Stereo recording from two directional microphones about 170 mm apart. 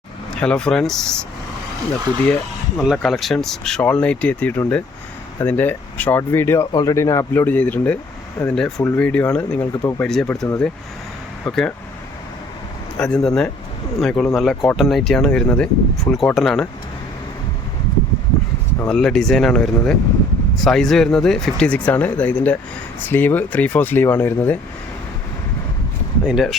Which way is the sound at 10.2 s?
15° left (ahead or behind).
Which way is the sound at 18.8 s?
5° left (ahead or behind).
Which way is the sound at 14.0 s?
5° left (ahead or behind).